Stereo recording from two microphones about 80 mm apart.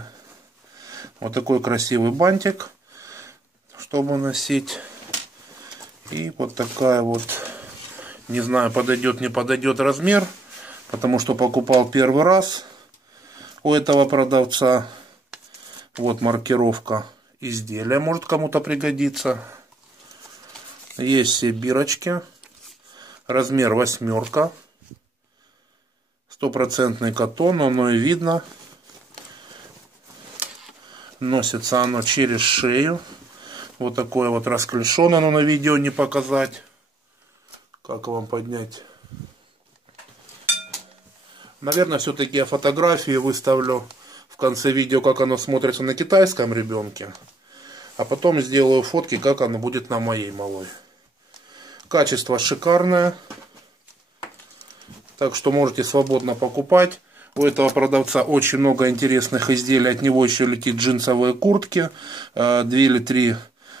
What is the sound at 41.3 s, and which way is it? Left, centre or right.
A man's voice, right.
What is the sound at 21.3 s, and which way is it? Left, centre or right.
Speech, right.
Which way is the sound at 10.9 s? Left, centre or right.
Right.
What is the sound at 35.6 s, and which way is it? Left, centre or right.
Speech, right.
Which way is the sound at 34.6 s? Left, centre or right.
Right.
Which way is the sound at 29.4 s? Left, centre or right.
Right.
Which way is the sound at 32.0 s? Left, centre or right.
Right.